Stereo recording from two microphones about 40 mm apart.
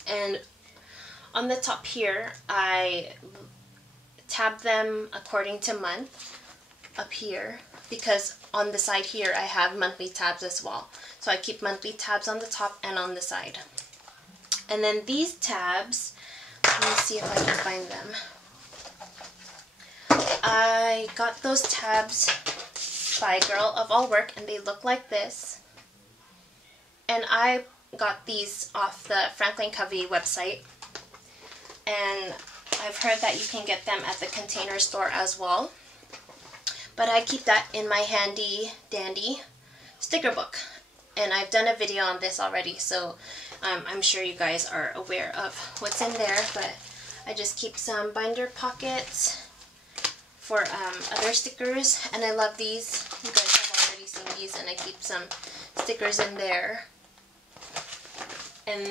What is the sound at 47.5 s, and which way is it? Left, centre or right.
Speech, centre.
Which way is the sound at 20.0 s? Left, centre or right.
Centre.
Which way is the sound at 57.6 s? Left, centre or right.
Right.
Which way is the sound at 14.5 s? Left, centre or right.
Centre.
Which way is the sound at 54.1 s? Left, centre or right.
Centre.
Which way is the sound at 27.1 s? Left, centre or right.
Centre.